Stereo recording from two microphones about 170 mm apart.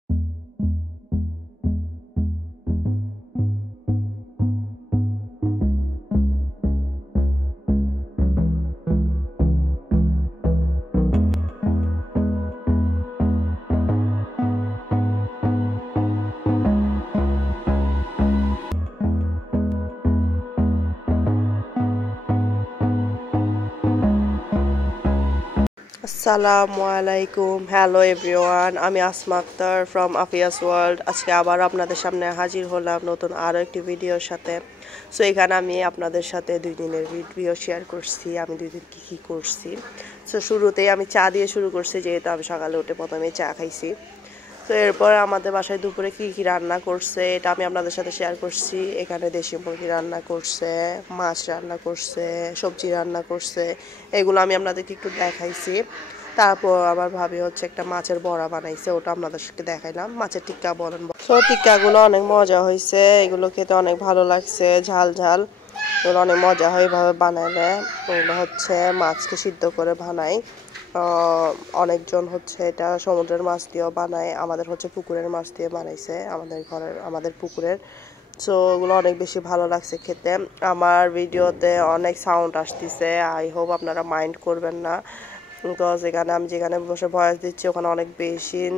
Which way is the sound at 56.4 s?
15° left (ahead or behind).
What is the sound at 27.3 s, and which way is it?
Speech, 10° right (ahead or behind).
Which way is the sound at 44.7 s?
10° left (ahead or behind).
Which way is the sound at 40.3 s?
15° left (ahead or behind).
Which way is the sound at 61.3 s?
35° left (ahead or behind).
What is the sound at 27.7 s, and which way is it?
Speech, 10° left (ahead or behind).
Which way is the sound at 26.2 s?
15° left (ahead or behind).